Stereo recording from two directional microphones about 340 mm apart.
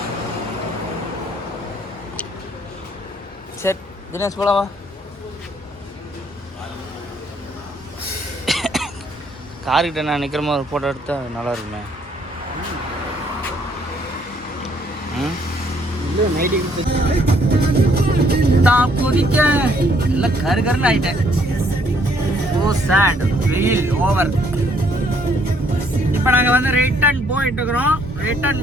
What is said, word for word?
சரி தினேஷ் போலாமா? கார்கிட்ட நான் நிற்கிற மாதிரி ஒரு ஃபோட்டோ எடுத்தா நல்லா இருக்குமே. தான் குடிக்க எல்லாம் கரு கருன்னு ஆயிட்டேன். ஓ சேட் வெயில் ஓவர். இப்போ நாங்கள் வந்து ரிட்டர்ன் போயிட்டு இருக்கிறோம். ரிட்டர்ன்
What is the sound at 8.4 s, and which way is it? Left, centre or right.
Cough, centre.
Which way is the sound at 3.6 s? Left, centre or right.
Centre.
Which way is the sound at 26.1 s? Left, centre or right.
Centre.